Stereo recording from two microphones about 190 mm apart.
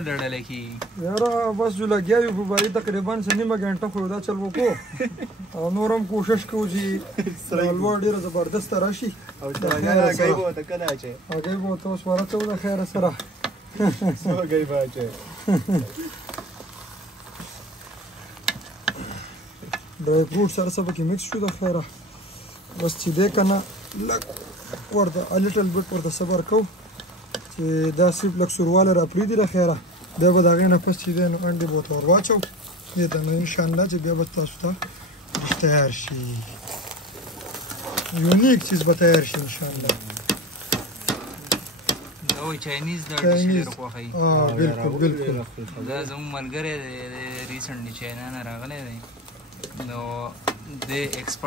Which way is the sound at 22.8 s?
25° left (ahead or behind).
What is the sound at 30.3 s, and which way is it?
Speech, 60° left (ahead or behind).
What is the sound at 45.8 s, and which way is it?
A man's voice, 5° right (ahead or behind).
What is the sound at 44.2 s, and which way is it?
Speech, 45° left (ahead or behind).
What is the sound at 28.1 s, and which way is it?
Speech, 35° left (ahead or behind).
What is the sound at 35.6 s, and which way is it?
Speech, 40° left (ahead or behind).